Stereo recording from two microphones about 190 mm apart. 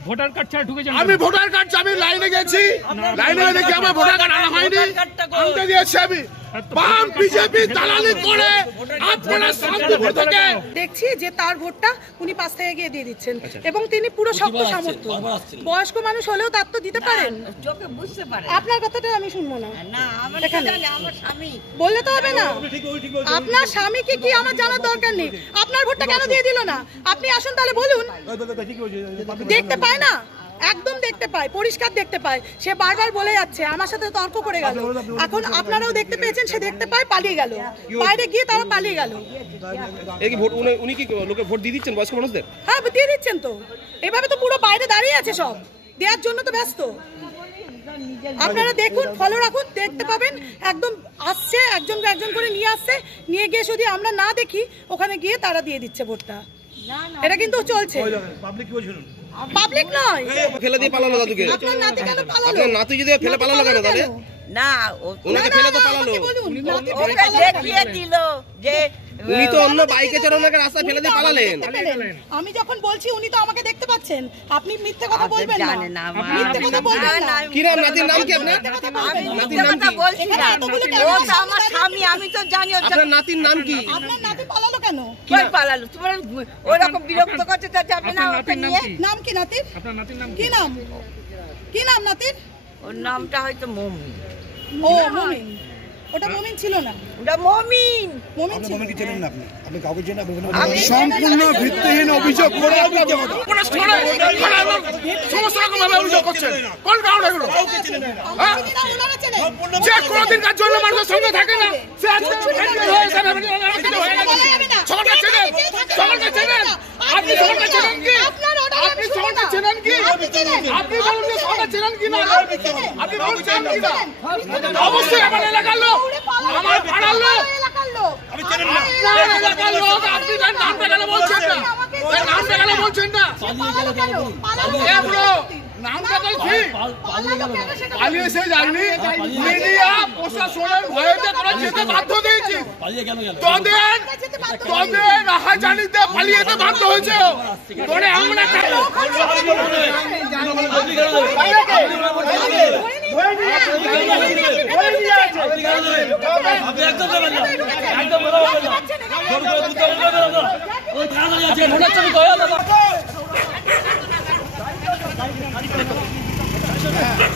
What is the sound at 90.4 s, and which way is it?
Speech, 40° right (ahead or behind).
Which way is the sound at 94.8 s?
45° right (ahead or behind).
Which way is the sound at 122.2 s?
15° right (ahead or behind).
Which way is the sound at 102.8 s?
30° left (ahead or behind).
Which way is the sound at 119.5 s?
Centre (ahead or behind).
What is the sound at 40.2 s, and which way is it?
Speech, 55° right (ahead or behind).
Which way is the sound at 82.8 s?
70° right (ahead or behind).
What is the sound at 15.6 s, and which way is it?
Speech, 10° right (ahead or behind).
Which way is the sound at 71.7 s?
40° right (ahead or behind).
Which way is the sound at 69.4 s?
50° right (ahead or behind).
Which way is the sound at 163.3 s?
45° right (ahead or behind).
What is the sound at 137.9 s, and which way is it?
Speech, centre (ahead or behind).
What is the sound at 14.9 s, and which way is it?
Speech, 45° right (ahead or behind).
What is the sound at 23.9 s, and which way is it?
Speech, 5° right (ahead or behind).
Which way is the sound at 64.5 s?
10° right (ahead or behind).